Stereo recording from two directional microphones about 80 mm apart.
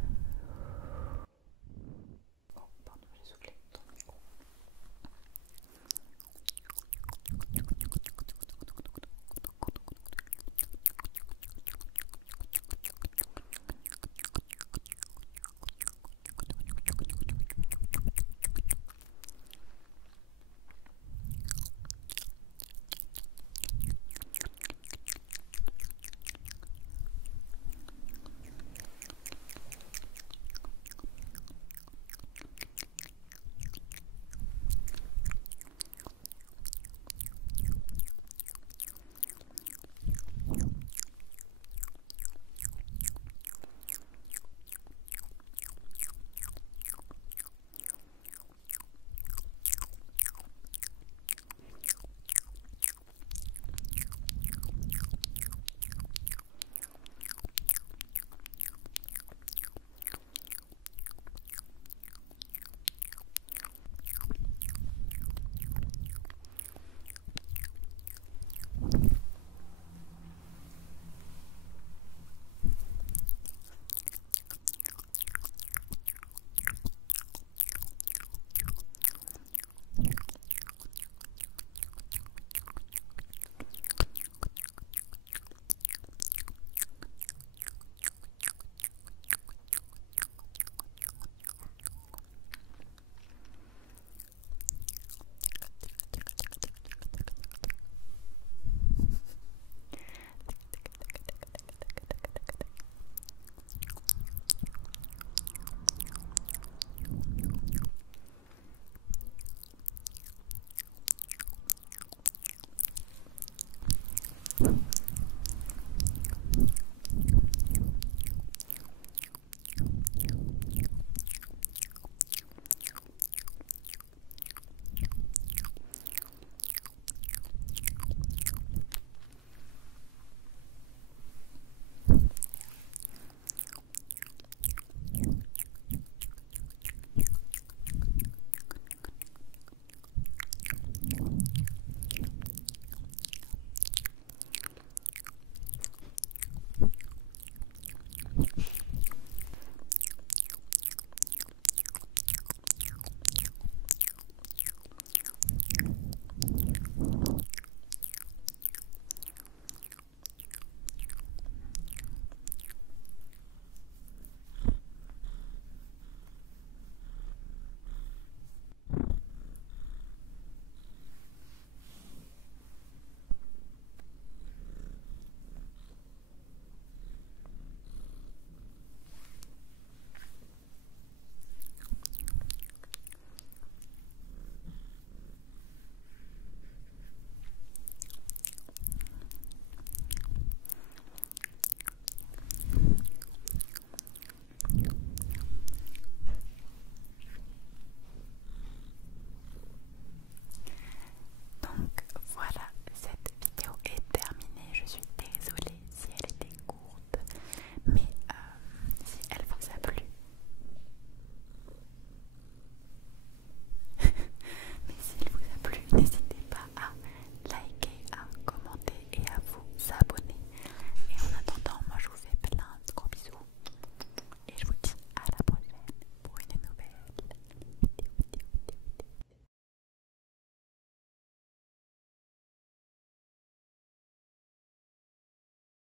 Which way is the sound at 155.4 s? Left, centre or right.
Right.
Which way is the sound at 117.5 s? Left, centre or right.
Right.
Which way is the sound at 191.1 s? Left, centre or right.
Left.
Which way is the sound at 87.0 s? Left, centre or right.
Right.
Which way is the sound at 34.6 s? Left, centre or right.
Right.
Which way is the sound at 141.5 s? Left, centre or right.
Right.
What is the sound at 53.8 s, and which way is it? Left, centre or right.
Chewing, right.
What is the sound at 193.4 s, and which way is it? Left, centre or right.
Chewing, right.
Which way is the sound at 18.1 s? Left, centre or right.
Left.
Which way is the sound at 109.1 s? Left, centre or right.
Left.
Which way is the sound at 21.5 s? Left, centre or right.
Right.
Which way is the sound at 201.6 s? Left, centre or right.
Left.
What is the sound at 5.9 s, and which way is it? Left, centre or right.
Chewing, right.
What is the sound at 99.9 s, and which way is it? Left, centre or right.
Whispering, left.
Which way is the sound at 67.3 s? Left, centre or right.
Left.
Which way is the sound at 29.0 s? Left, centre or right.
Right.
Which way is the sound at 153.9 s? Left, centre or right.
Left.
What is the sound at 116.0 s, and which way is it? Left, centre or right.
Chewing, right.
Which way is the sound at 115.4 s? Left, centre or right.
Right.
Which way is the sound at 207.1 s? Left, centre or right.
Right.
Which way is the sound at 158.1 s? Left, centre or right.
Left.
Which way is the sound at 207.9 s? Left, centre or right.
Right.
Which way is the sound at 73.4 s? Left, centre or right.
Left.